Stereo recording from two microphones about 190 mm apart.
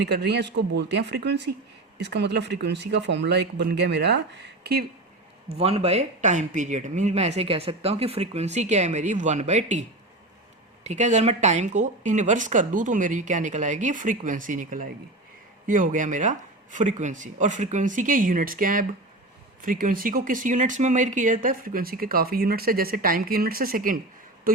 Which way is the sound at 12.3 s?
40° right (ahead or behind).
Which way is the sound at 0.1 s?
60° right (ahead or behind).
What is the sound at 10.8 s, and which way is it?
Speech, 40° right (ahead or behind).